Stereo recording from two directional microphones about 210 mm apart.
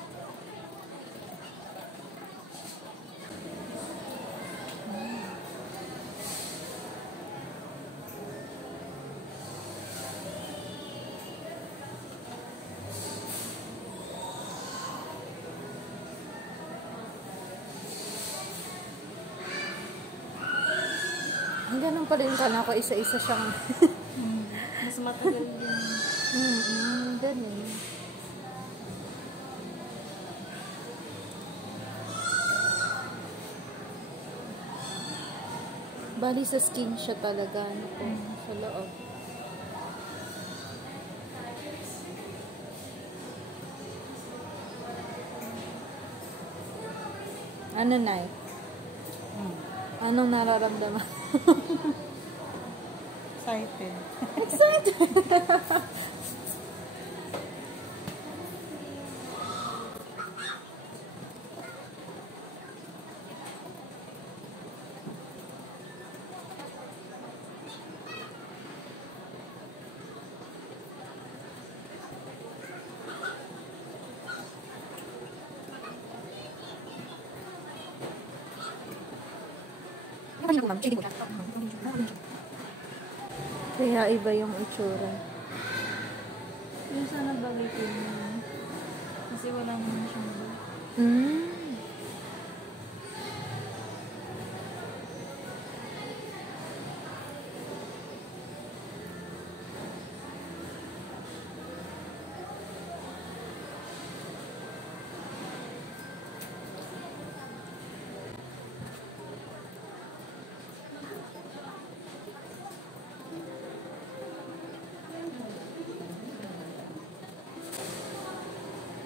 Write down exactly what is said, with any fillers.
Ganun pa rin pala ako, isa-isa siyang hmm. mas matagal din. Mm -hmm. Ganun. Bali sa skin siya talaga, ano po, mm. sa loob. Ano na eh? Hmm. Anong nararamdaman? Excited. Excited! Kaya iba yung itsura. Yung sana bagay ko yun. Kasi wala naman siyang bagay. Mm.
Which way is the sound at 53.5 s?
5° left (ahead or behind).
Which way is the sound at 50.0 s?
25° right (ahead or behind).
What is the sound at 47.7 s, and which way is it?
A woman's voice, 30° right (ahead or behind).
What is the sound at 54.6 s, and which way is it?
A woman's voice, 20° right (ahead or behind).